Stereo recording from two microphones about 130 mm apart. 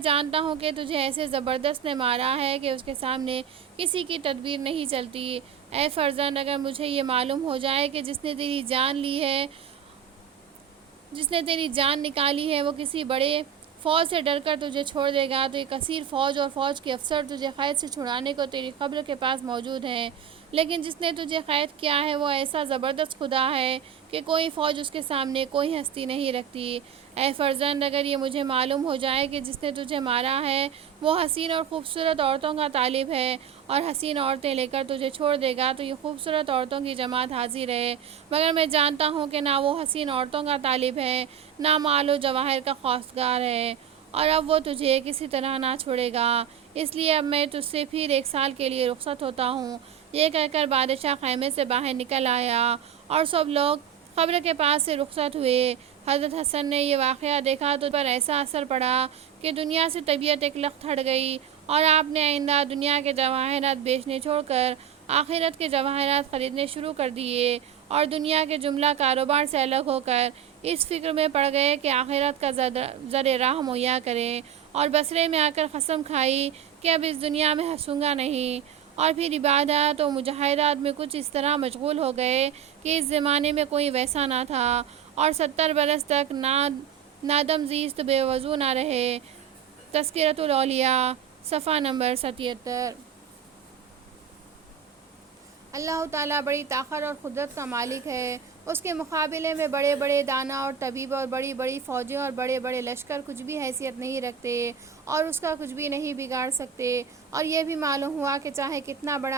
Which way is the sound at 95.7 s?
25° right (ahead or behind).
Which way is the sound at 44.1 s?
50° right (ahead or behind).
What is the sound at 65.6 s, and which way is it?
A woman's voice, 50° right (ahead or behind).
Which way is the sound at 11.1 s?
45° right (ahead or behind).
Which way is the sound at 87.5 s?
50° right (ahead or behind).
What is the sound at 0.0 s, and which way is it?
A woman's voice, 45° right (ahead or behind).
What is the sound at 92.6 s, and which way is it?
A woman's voice, 25° right (ahead or behind).